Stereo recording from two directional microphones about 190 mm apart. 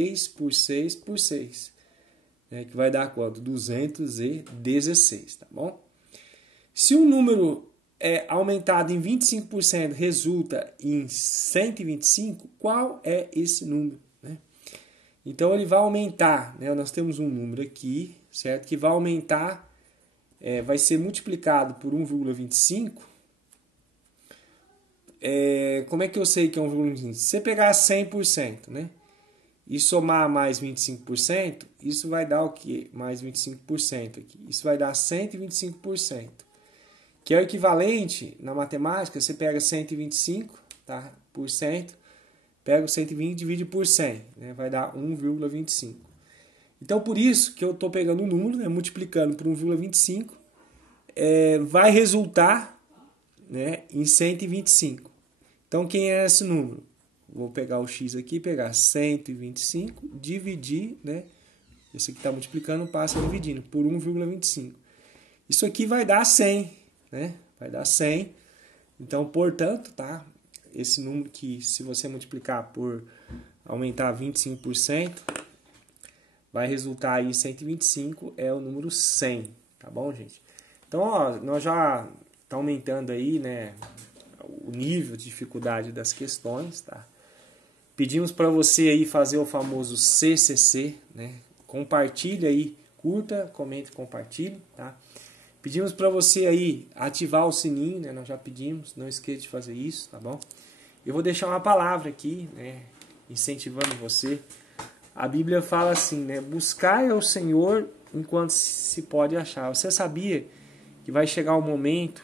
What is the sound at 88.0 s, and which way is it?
Speech, 15° right (ahead or behind).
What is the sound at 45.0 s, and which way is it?
Speech, 25° right (ahead or behind).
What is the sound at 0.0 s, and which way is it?
Speech, 30° right (ahead or behind).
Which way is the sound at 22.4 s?
35° right (ahead or behind).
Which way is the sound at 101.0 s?
10° right (ahead or behind).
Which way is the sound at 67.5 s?
35° right (ahead or behind).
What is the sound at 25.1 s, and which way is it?
Speech, 30° right (ahead or behind).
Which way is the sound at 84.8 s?
15° right (ahead or behind).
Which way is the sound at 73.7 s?
35° right (ahead or behind).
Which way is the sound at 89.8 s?
20° right (ahead or behind).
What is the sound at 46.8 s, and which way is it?
Speech, 25° right (ahead or behind).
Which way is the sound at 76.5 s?
25° right (ahead or behind).